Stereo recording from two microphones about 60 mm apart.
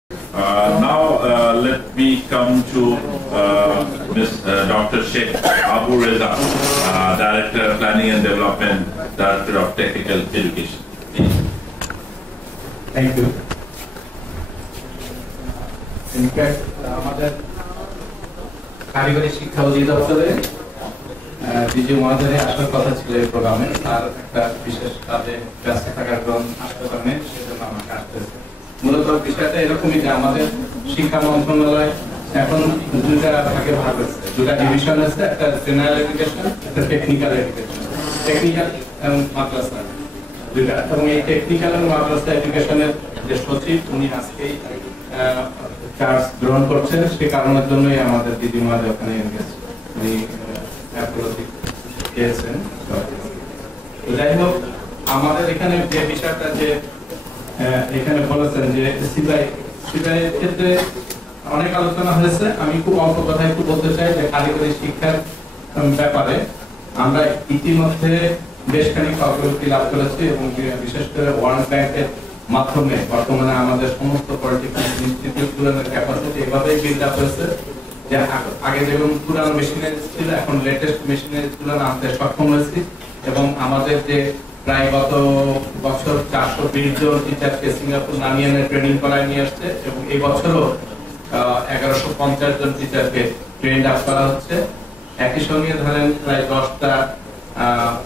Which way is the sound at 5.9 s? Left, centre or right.
Centre.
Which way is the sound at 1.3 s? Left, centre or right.
Centre.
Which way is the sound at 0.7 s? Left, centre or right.
Centre.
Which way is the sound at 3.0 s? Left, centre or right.
Centre.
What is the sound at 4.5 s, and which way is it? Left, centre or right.
A man's voice, centre.